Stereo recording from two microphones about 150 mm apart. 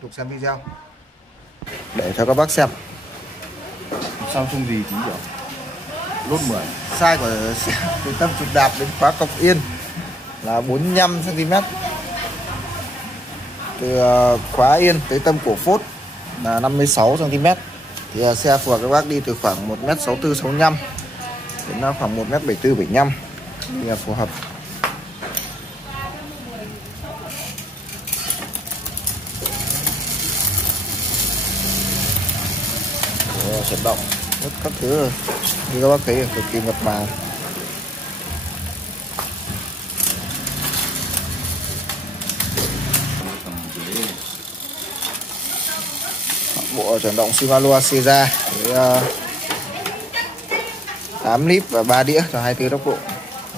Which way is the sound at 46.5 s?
Centre (ahead or behind).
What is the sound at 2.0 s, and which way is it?
Speech, 15° left (ahead or behind).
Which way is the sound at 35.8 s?
5° left (ahead or behind).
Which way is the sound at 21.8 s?
10° left (ahead or behind).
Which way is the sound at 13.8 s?
10° left (ahead or behind).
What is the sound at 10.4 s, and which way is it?
Speech, 10° left (ahead or behind).